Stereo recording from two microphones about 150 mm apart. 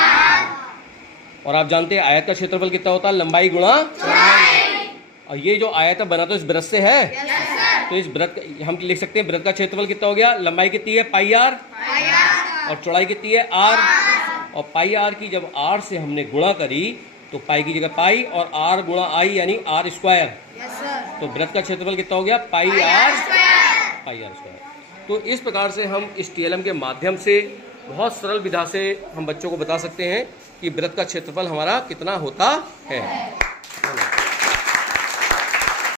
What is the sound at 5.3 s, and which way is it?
Speech, 35° left (ahead or behind).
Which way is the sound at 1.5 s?
40° left (ahead or behind).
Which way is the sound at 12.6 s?
40° left (ahead or behind).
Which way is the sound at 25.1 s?
30° left (ahead or behind).